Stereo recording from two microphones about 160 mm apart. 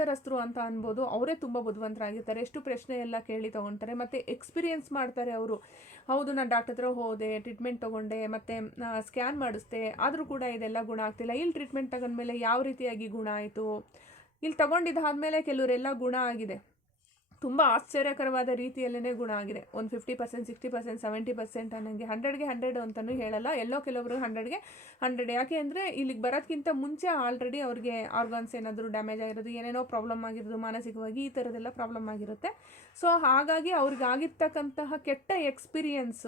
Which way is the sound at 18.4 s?
55° left (ahead or behind).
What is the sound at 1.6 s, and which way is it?
Speech, 45° left (ahead or behind).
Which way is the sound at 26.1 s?
45° left (ahead or behind).